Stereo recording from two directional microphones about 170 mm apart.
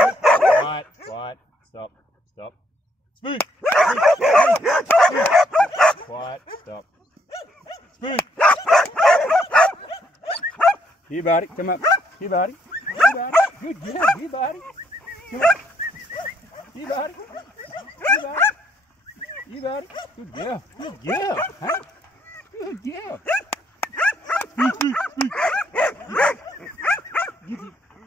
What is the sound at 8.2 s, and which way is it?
Dog, 5° left (ahead or behind).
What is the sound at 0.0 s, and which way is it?
Dog, centre (ahead or behind).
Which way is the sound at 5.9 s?
30° left (ahead or behind).